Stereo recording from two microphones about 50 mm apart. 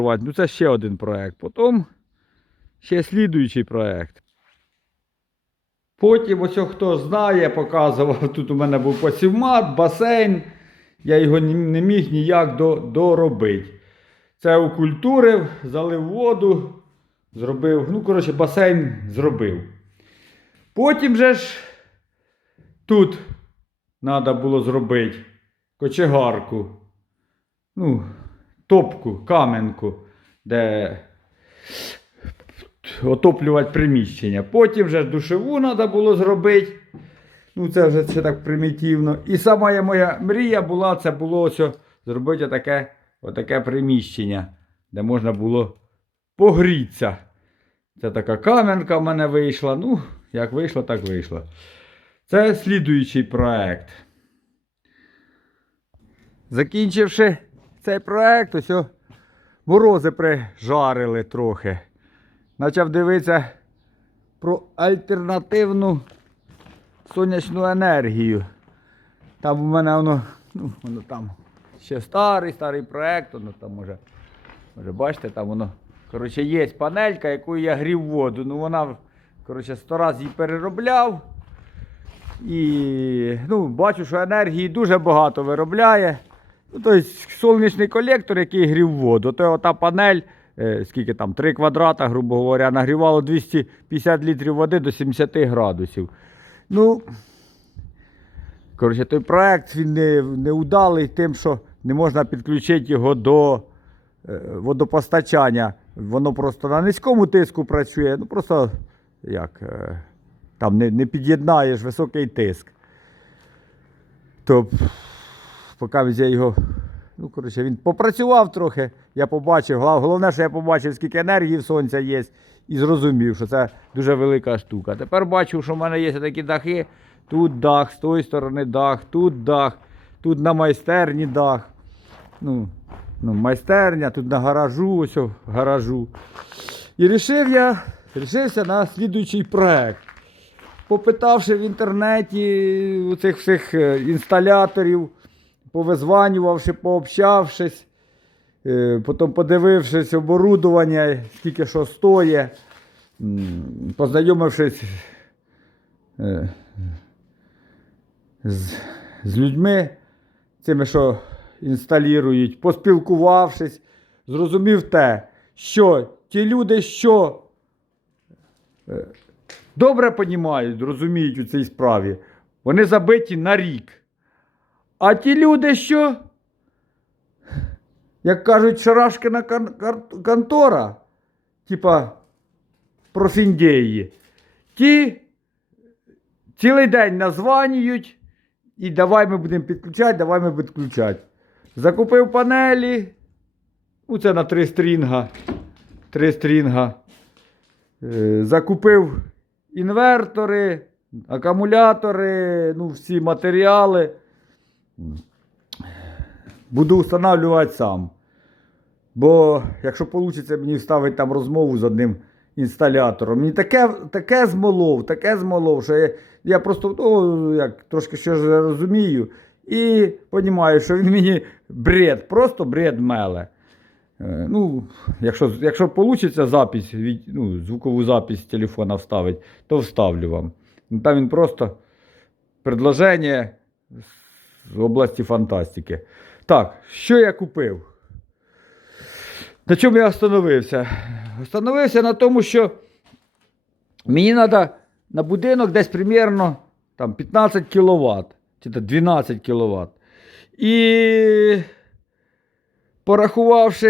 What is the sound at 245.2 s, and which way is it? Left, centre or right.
Speech, right.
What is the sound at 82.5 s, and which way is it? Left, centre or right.
Speech, right.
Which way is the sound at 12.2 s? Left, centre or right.
Right.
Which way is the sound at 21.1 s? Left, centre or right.
Centre.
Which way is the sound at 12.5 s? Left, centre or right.
Right.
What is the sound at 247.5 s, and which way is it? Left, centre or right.
Speech, right.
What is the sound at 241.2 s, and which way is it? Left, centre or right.
A man's voice, centre.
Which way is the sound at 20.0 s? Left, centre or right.
Right.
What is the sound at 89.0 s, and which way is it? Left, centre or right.
Speech, right.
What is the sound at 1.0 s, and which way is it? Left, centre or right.
Speech, left.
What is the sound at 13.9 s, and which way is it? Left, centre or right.
A man's voice, centre.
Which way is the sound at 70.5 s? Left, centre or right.
Right.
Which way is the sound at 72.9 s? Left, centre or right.
Centre.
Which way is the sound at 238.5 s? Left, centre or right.
Right.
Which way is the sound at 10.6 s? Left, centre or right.
Right.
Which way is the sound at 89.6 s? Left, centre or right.
Right.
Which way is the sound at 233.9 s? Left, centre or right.
Right.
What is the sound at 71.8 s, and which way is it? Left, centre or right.
Speech, centre.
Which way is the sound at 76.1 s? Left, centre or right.
Centre.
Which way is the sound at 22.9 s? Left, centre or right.
Centre.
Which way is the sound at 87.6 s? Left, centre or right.
Right.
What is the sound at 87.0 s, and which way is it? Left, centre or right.
Speech, right.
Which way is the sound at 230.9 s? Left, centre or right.
Right.